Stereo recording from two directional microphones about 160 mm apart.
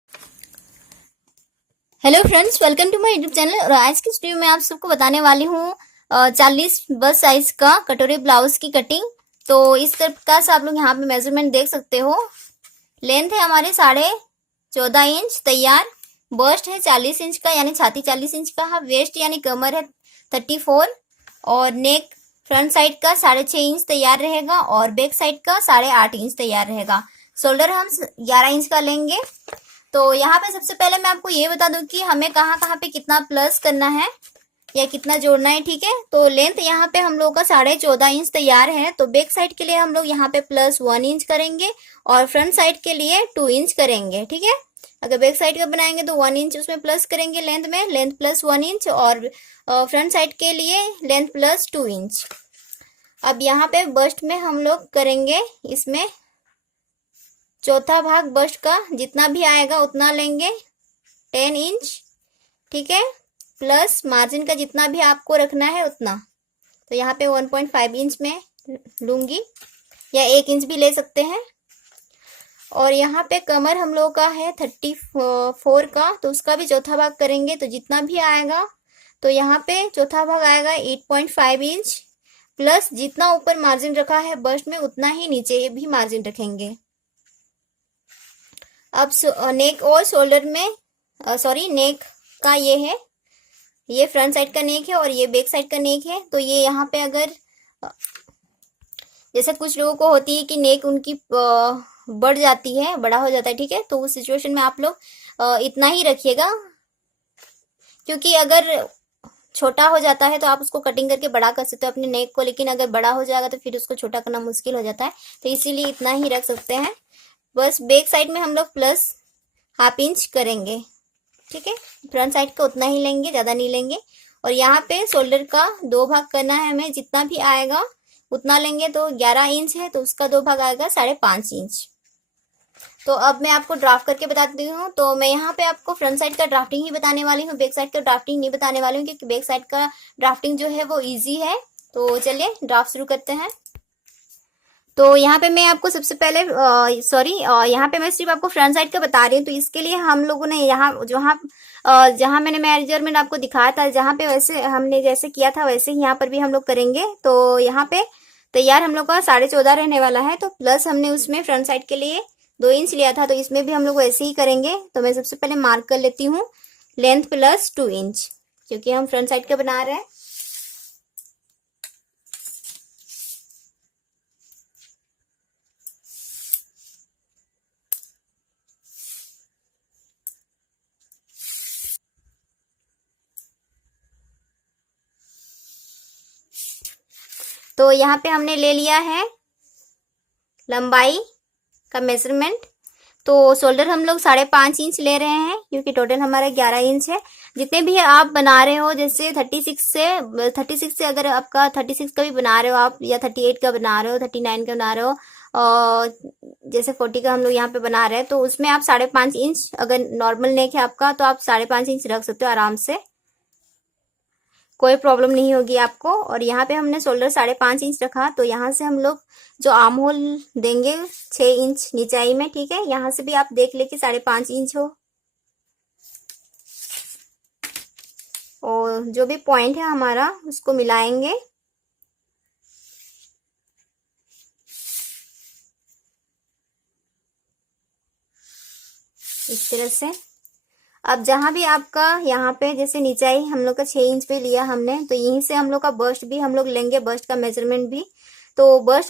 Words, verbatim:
Hello friends, welcome to my YouTube channel. और आज की वीडियो में आप सबको बताने वाली हूँ चालीस बस साइज का कटोरी ब्लाउज की कटिंग। तो इस प्रकार से आप लोग यहाँ पे मेजरमेंट देख सकते हो। लेंथ है हमारे साढ़े चौदह इंच तैयार, बस्ट है चालीस इंच का यानी छाती चालीस इंच का, वेस्ट यानी कमर है थर्टी फोर, और नेक फ्रंट साइड का साढ़े छः इंच तैयार रहेगा और बैक साइड का साढ़े आठ इंच तैयार रहेगा। शोल्डर हम ग्यारह इंच का लेंगे। तो यहाँ पे सबसे पहले मैं आपको ये बता दूं कि हमें कहाँ कहाँ पे कितना प्लस करना है या कितना जोड़ना है, ठीक है। तो लेंथ यहाँ पे हम लोग का साढ़े चौदह इंच तैयार है, तो बैक साइड के लिए हम लोग यहाँ पे प्लस वन इंच करेंगे और फ्रंट साइड के लिए टू इंच करेंगे, ठीक है। अगर बैक साइड का बनाएंगे तो वन इंच उसमें प्लस करेंगे लेंथ में, लेंथ प्लस वन इंच, और फ्रंट साइड के लिए लेंथ प्लस टू इंच। अब यहाँ पे बस्ट में हम लोग करेंगे, इसमें चौथा भाग बस्ट का जितना भी आएगा उतना लेंगे, टेन इंच, ठीक है, प्लस मार्जिन का जितना भी आपको रखना है उतना। तो यहाँ पे वन पॉइंट फाइव इंच में लूंगी या एक इंच भी ले सकते हैं। और यहाँ पे कमर हम लोग का है थर्टी फोर का, तो उसका भी चौथा भाग करेंगे, तो जितना भी आएगा, तो यहाँ पे चौथा भाग आएगा eight point five inch, plus जितना ऊपर मार्जिन रखा है बस्ट में उतना ही नीचे भी मार्जिन रखेंगे। अब नेक और शोल्डर में सॉरी नेक का ये है, ये फ्रंट साइड का नेक है और ये बैक साइड का नेक है। तो ये यहाँ पे अगर जैसे कुछ लोगों को होती है कि नेक उनकी बढ़ जाती है, बड़ा हो जाता है, ठीक है, तो उस सिचुएशन में आप लोग इतना ही रखिएगा, क्योंकि अगर छोटा हो जाता है तो आप उसको कटिंग करके बड़ा कर सकते हो अपने नेक को, लेकिन अगर बड़ा हो जाएगा तो फिर उसको छोटा करना मुश्किल हो जाता है, तो इसीलिए इतना ही रख सकते हैं। बस बैक साइड में हम लोग प्लस हाफ इंच करेंगे, ठीक है, फ्रंट साइड का उतना ही लेंगे, ज्यादा नहीं लेंगे। और यहाँ पे शोल्डर का दो भाग करना है हमें, जितना भी आएगा उतना लेंगे। तो ग्यारह इंच है तो उसका दो भाग आएगा साढ़े पांच इंच। तो अब मैं आपको ड्राफ्ट करके बताती हूँ। तो मैं यहाँ पे आपको फ्रंट साइड का ड्राफ्टिंग ही बताने वाली हूँ, बैक साइड का ड्राफ्टिंग नहीं बताने वाली हूँ, क्योंकि बैक साइड का ड्राफ्टिंग जो है वो ईजी है। तो चलिए ड्राफ्ट शुरू करते हैं। तो यहाँ पे मैं आपको सबसे पहले सॉरी यहाँ पे मैं सिर्फ आपको फ्रंट साइड का बता रही हूँ। तो इसके लिए हम लोगों ने यहाँ जहाँ जहाँ मैंने मेजरमेंट आपको दिखाया था, जहाँ पे वैसे हमने जैसे किया था वैसे ही यहाँ पर भी हम लोग करेंगे। तो यहाँ पे तैयार हम लोग का साढ़े चौदह रहने वाला है, तो प्लस हमने उसमें फ्रंट साइड के लिए दो इंच लिया था, तो इसमें भी हम लोग वैसे ही करेंगे। तो मैं सबसे पहले मार्क कर लेती हूँ लेंथ प्लस टू इंच, क्योंकि हम फ्रंट साइड का बना रहे हैं। तो यहाँ पे हमने ले लिया है लंबाई का मेजरमेंट। तो शोल्डर हम लोग साढ़े पांच इंच ले रहे हैं, क्योंकि टोटल हमारा ग्यारह इंच है। जितने भी आप बना रहे हो, जैसे थर्टी सिक्स से थर्टी सिक्स से अगर आपका थर्टी सिक्स का भी बना रहे हो आप, या थर्टी एट का बना रहे हो, थर्टी नाइन का बना रहे हो, और जैसे फोर्टी का हम लोग यहाँ पे बना रहे हैं, तो उसमें आप साढ़े पांच इंच, अगर नॉर्मल नेक है आपका तो आप साढ़े पांच इंच रख सकते हो आराम से, कोई प्रॉब्लम नहीं होगी आपको। और यहाँ पे हमने शोल्डर साढ़े पांच इंच रखा, तो यहाँ से हम लोग जो आर्म होल देंगे छह इंच नीचाई में, ठीक है। यहाँ से भी आप देख ले कि साढ़े पांच इंच हो। और जो भी पॉइंट है हमारा उसको मिलाएंगे। इस तरह से। अब जहां भी आपका यहाँ पे जैसे नीचाई हम लोग का छह इंच पे लिया हमने, तो यहीं से हम लोग का बस्ट भी हम लोग लेंगे, बस्ट का मेजरमेंट भी। तो बस्ट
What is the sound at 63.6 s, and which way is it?
A woman's voice, 60° right (ahead or behind).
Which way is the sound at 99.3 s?
25° right (ahead or behind).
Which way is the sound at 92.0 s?
40° right (ahead or behind).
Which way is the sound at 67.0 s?
70° right (ahead or behind).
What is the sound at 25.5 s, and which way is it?
A woman's voice, 25° right (ahead or behind).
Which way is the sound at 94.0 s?
40° right (ahead or behind).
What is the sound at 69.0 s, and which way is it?
A woman's voice, 65° right (ahead or behind).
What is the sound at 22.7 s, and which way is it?
A woman's voice, 30° right (ahead or behind).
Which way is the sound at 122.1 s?
30° right (ahead or behind).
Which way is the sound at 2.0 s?
35° right (ahead or behind).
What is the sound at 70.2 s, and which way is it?
Speech, 35° right (ahead or behind).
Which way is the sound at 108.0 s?
25° right (ahead or behind).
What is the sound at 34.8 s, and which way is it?
A child's voice, 35° right (ahead or behind).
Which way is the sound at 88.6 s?
50° right (ahead or behind).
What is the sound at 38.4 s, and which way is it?
Speech, 60° right (ahead or behind).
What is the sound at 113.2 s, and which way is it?
A woman's voice, 25° right (ahead or behind).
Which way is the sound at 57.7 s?
45° right (ahead or behind).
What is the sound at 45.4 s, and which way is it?
A woman's voice, 65° right (ahead or behind).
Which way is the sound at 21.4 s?
40° right (ahead or behind).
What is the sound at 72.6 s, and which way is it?
A woman's voice, 50° right (ahead or behind).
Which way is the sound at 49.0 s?
65° right (ahead or behind).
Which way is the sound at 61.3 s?
65° right (ahead or behind).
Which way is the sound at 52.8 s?
45° right (ahead or behind).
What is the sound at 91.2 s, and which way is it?
A woman's voice, 30° right (ahead or behind).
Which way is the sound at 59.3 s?
60° right (ahead or behind).